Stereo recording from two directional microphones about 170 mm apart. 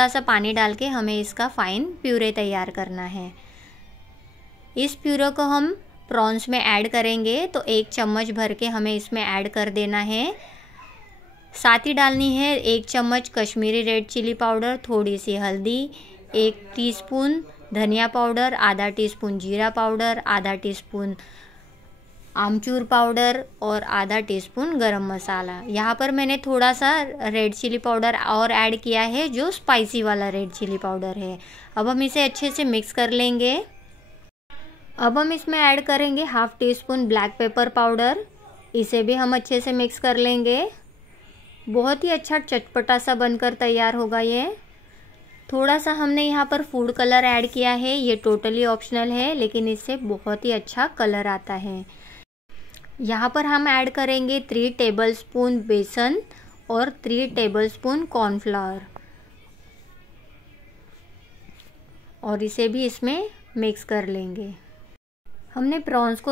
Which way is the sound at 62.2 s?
5° left (ahead or behind).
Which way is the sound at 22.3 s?
15° left (ahead or behind).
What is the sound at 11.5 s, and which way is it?
A woman's voice, 5° left (ahead or behind).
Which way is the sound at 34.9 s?
15° left (ahead or behind).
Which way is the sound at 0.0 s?
Centre (ahead or behind).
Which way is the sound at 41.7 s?
15° left (ahead or behind).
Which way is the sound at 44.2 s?
15° left (ahead or behind).